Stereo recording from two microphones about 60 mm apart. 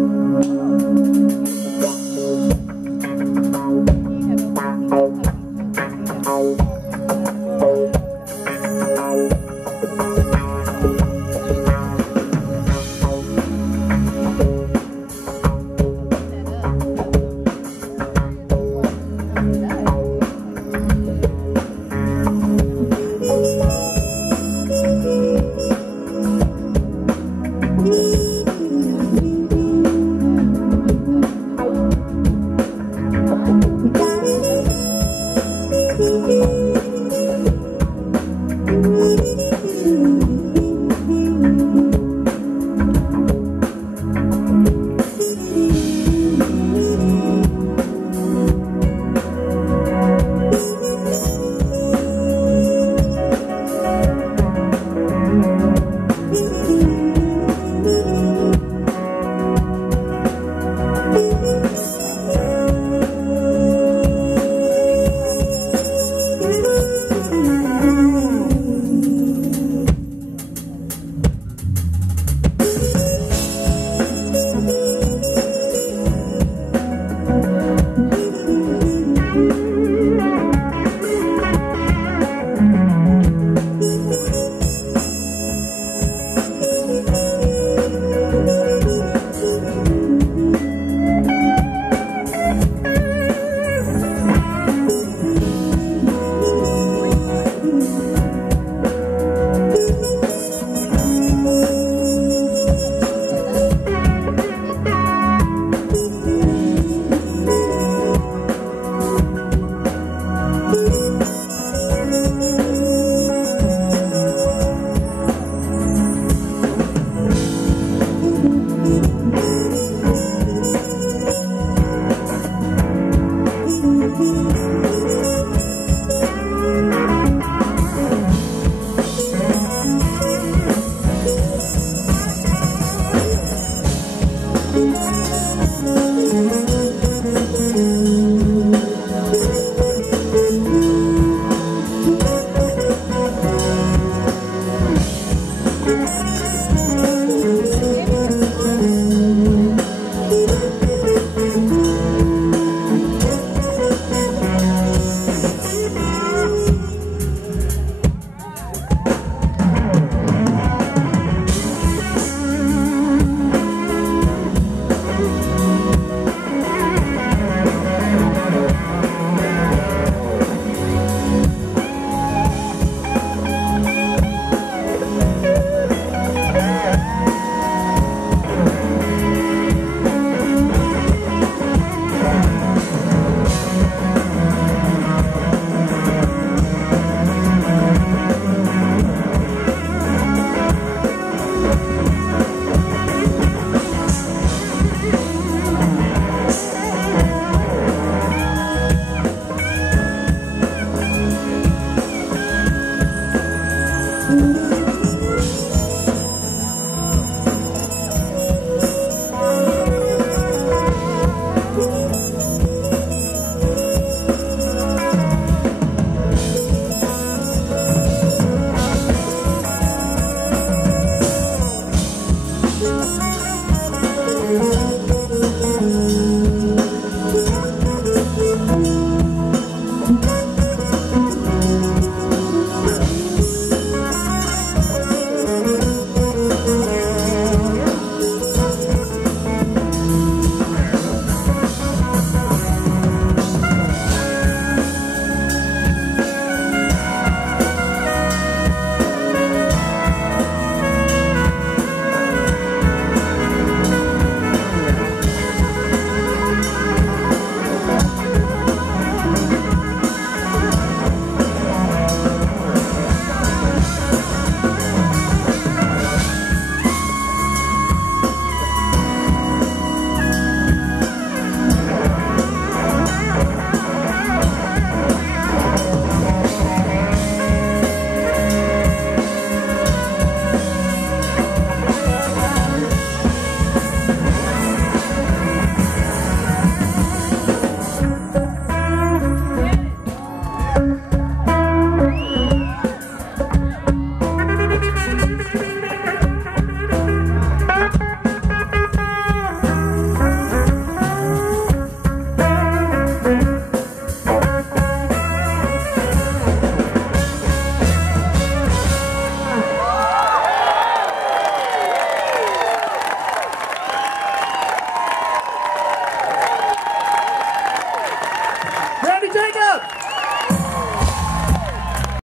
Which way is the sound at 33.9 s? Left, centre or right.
Right.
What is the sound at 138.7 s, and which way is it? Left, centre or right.
Music, right.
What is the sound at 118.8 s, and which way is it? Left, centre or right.
Music, right.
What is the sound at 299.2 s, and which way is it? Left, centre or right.
Music, right.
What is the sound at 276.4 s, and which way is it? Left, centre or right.
Music, right.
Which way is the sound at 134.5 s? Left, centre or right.
Right.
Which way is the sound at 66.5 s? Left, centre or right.
Right.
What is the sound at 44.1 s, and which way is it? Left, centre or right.
Music, right.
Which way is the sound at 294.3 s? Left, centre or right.
Right.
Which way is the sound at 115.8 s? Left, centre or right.
Right.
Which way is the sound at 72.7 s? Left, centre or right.
Right.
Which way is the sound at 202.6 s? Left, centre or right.
Right.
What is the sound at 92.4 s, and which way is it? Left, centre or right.
Music, right.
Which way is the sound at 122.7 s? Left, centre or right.
Right.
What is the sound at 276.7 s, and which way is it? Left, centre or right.
Music, right.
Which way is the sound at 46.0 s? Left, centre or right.
Right.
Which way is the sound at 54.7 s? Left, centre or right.
Right.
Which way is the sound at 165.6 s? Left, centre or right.
Right.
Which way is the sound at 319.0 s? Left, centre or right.
Right.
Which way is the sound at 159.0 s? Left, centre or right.
Right.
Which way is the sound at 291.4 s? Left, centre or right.
Right.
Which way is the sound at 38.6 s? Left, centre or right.
Right.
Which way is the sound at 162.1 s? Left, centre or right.
Right.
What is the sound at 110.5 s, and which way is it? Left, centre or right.
Music, right.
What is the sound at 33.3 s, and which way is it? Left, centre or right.
Music, right.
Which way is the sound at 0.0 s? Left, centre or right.
Right.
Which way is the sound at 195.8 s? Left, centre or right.
Right.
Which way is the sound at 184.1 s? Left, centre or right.
Right.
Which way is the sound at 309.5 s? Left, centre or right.
Right.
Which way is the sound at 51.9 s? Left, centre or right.
Right.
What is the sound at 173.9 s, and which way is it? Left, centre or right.
Music, right.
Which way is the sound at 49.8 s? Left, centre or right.
Right.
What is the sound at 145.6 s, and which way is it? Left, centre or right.
Music, right.